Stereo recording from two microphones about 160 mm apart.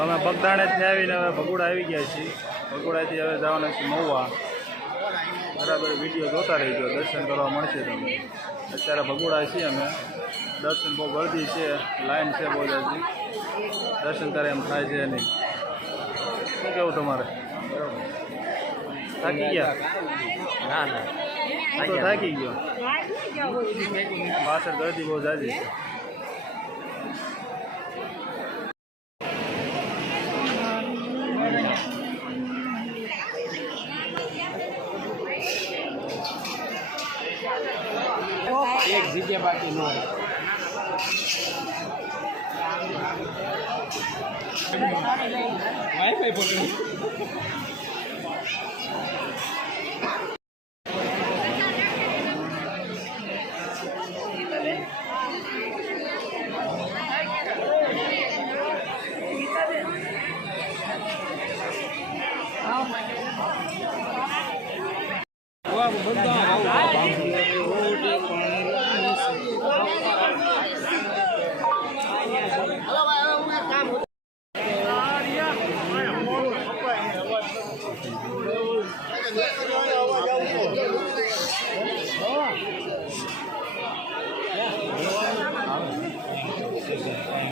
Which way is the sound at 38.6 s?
15° right (ahead or behind).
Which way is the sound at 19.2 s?
5° right (ahead or behind).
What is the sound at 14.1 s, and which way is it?
Speech, 5° right (ahead or behind).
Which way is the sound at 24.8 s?
Centre (ahead or behind).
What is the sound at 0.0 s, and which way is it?
Speech, 5° right (ahead or behind).